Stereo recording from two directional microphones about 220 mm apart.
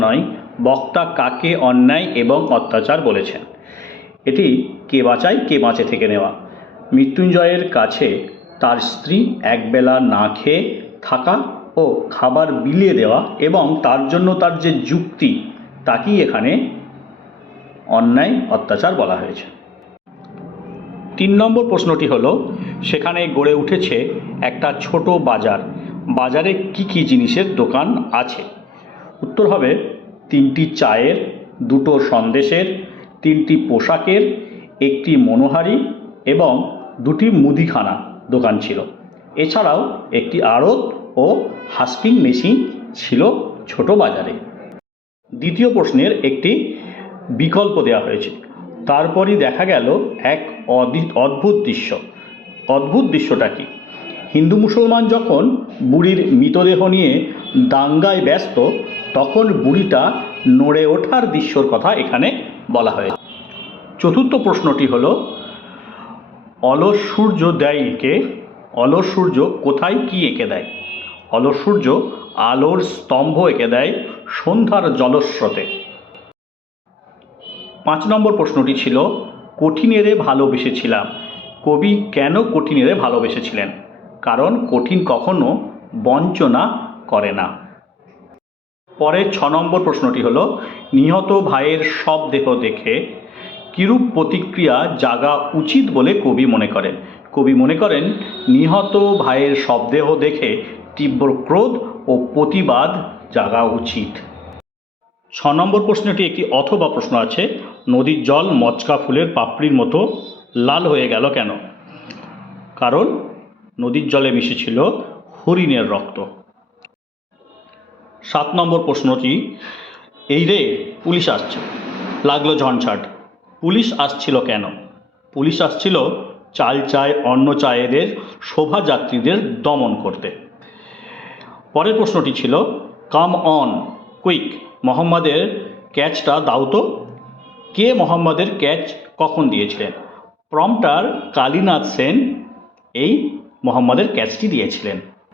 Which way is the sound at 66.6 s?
Centre (ahead or behind).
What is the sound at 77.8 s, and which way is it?
A man's voice, centre (ahead or behind).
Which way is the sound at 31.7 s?
15° left (ahead or behind).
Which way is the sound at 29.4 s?
10° left (ahead or behind).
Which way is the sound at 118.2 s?
Centre (ahead or behind).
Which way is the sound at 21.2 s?
Centre (ahead or behind).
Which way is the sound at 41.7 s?
20° left (ahead or behind).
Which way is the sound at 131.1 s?
5° left (ahead or behind).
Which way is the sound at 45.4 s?
10° left (ahead or behind).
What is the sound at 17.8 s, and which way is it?
A man's voice, 15° left (ahead or behind).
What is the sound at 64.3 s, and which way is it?
Speech, 5° left (ahead or behind).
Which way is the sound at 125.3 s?
5° left (ahead or behind).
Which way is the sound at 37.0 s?
15° left (ahead or behind).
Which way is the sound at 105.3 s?
5° left (ahead or behind).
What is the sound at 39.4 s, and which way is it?
A man's voice, 20° left (ahead or behind).